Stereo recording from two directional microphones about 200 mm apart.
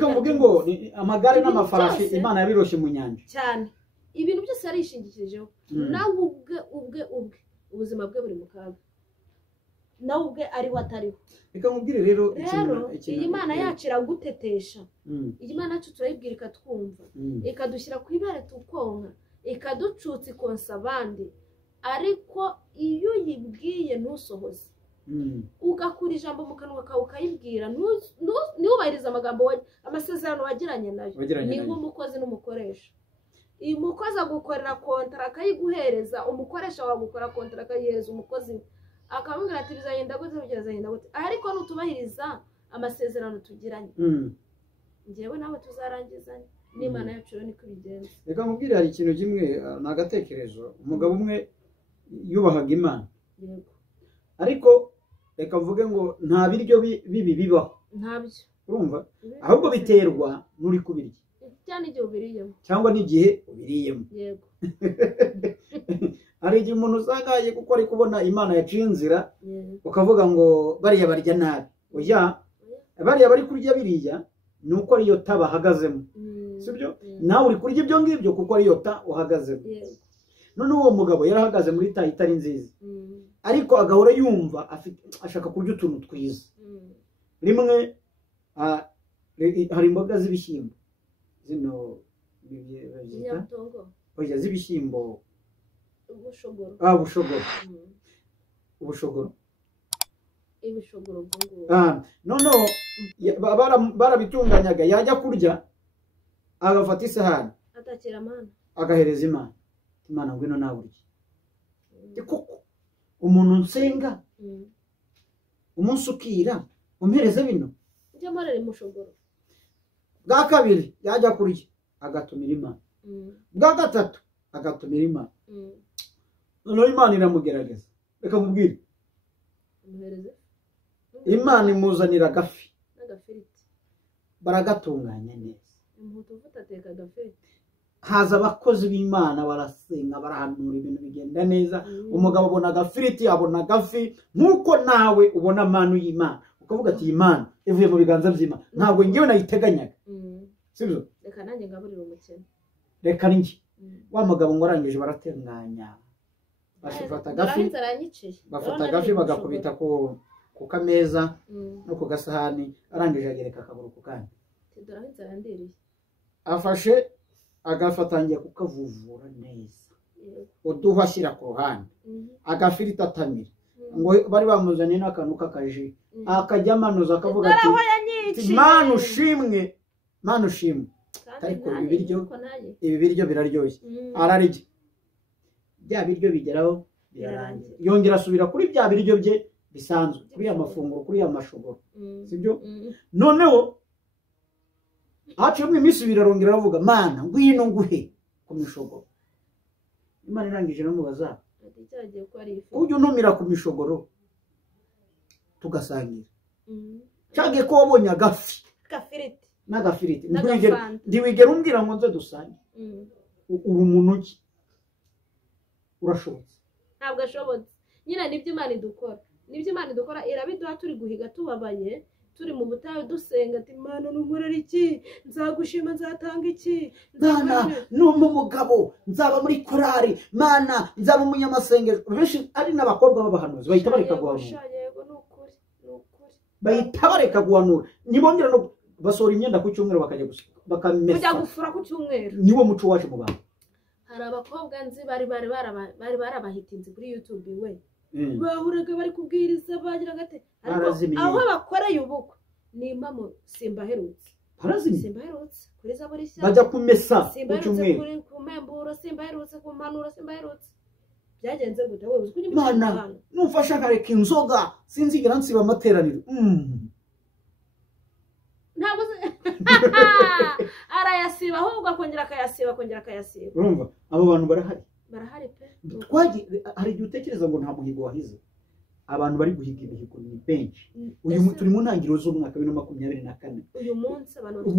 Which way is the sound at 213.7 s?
10° right (ahead or behind).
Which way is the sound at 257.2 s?
Centre (ahead or behind).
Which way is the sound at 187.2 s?
5° right (ahead or behind).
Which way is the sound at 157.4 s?
Centre (ahead or behind).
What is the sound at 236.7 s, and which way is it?
Speech, 15° right (ahead or behind).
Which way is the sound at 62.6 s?
15° right (ahead or behind).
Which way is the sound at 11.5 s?
15° right (ahead or behind).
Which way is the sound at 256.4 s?
15° right (ahead or behind).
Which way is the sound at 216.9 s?
Centre (ahead or behind).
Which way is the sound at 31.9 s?
Centre (ahead or behind).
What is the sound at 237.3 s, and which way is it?
Speech, 10° right (ahead or behind).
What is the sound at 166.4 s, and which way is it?
A man's voice, 15° right (ahead or behind).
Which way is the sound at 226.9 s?
15° right (ahead or behind).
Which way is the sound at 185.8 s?
15° right (ahead or behind).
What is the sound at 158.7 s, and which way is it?
Speech, 20° right (ahead or behind).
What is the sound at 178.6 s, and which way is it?
A man's voice, 15° right (ahead or behind).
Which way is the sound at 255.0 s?
Centre (ahead or behind).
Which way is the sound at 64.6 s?
15° right (ahead or behind).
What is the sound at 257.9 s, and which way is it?
Speech, centre (ahead or behind).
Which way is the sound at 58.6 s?
15° right (ahead or behind).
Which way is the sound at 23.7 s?
Centre (ahead or behind).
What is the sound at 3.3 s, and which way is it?
A child's voice, centre (ahead or behind).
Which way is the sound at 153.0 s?
10° right (ahead or behind).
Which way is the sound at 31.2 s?
15° right (ahead or behind).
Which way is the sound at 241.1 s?
Centre (ahead or behind).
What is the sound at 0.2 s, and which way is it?
Speech, 15° right (ahead or behind).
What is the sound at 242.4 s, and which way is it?
Speech, 15° right (ahead or behind).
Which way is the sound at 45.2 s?
Centre (ahead or behind).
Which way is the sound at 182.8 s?
15° right (ahead or behind).